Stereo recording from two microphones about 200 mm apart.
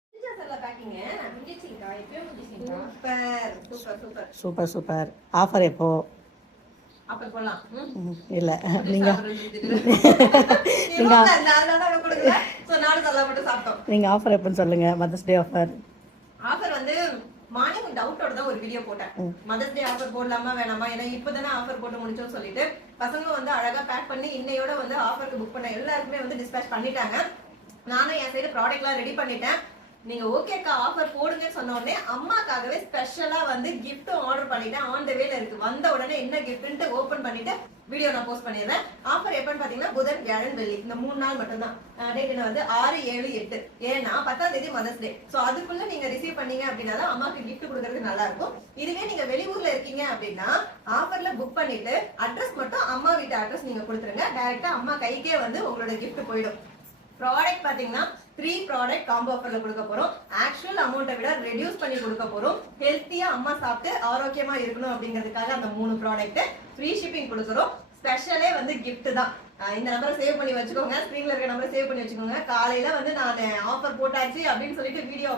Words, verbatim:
Super super. Offer எப்போ? இல்ல நீங்க நீங்க ஆஃபர் எப்போன்னு சொல்லுங்க. Mother's day offer. ஆஃபர் வந்து மார்னிங் டவுட்டோட தான் ஒரு வீடியோ போட்டேன். மதர்ஸ் டே ஆஃபர் போடலாமா வேணாமா, ஏன்னா இப்பதானே ஆஃபர் போட்டு முடிச்சோம்னு சொல்லிட்டு பசங்க வந்து அழகா பேக் பண்ணி இன்னையோட வந்து ஆஃபருக்கு புக் பண்ண எல்லாருக்குமே வந்து டிஸ்பேச் பண்ணிட்டாங்க. நானும் என் சைடு ப்ராடக்ட்லாம் ரெடி பண்ணிட்டேன். நீங்க ஓகேக்கா ஆஃபர் போடுங்கன்னு சொன்ன உடனே அம்மாக்காகவே ஸ்பெஷலா வந்து கிஃப்ட்டும் ஆர்டர் பண்ணிட்டேன். ஆன் த வேல இருக்கு. வந்த உடனே என்ன கிஃப்ட்னு ஓபன் பண்ணிட்டு வீடியோ நான் போஸ்ட் பண்ணிடுறேன். ஆஃபர் எப்பன்னு பாத்தீங்கன்னா புதன் வியாழன் வெள்ளி இந்த மூணு நாள் மட்டும் தான். டேட் என்ன வந்து ஆறு ஏழு எட்டு. ஏன்னா பத்தாம் தேதி மதர்ஸ் டே. சோ அதுக்குள்ள நீங்க ரிசீவ் பண்ணீங்க அப்படின்னா தான் அம்மாக்கு கிஃப்ட் கொடுக்கறது நல்லா இருக்கும். இதுவே நீங்க வெளியூர்ல இருக்கீங்க அப்படின்னா ஆஃபர்ல புக் பண்ணிட்டு அட்ரஸ் மட்டும் அம்மா வீட்டு அட்ரஸ் நீங்க கொடுத்துருங்க. டைரக்டா அம்மா கைக்கே வந்து உங்களோட கிஃப்ட் போயிடும். ப்ராடக்ட் பாத்தீங்கன்னா த்ரீ ப்ராடக்ட் காம்போ ஆஃபர்ல கொடுக்க போறோம். ஆக்சுவல் அமௌண்ட்டை விட ரெடியூஸ் பண்ணி கொடுக்க போறோம். ஹெல்த்தியா அம்மா சாப்பிட்டு ஆரோக்கியமா இருக்கணும் அப்படிங்கிறதுக்காக அந்த மூணு ப்ராடக்ட் ஃப்ரீ ஷிப்பிங் கொடுக்குறோம். ஸ்பெஷலே வந்து கிஃப்ட் தான். இந்த நம்பரை சேவ் பண்ணி வச்சுக்கோங்க. ஸ்கிரீன்ல இருக்க நம்பரை சேவ் பண்ணி வச்சுக்கோங்க. காலையில வந்து நான் ஆஃபர் போட்டாச்சு அப்படின்னு சொல்லிட்டு வீடியோ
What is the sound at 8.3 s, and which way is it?
A woman's voice, 15° left (ahead or behind).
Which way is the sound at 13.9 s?
15° left (ahead or behind).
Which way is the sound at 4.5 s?
15° left (ahead or behind).